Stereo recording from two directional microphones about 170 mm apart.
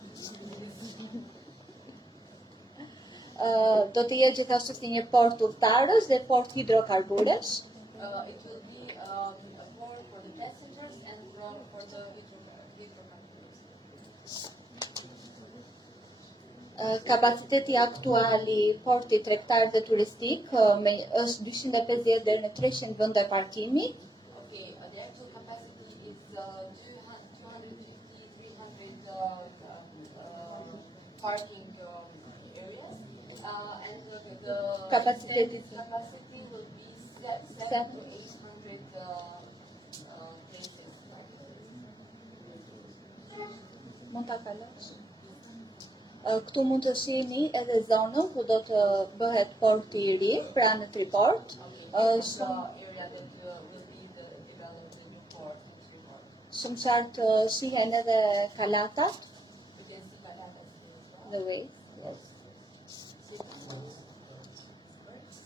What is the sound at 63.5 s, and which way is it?
Bird, 25° left (ahead or behind).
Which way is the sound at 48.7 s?
25° left (ahead or behind).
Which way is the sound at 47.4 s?
25° left (ahead or behind).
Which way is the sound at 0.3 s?
25° left (ahead or behind).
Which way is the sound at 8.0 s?
20° left (ahead or behind).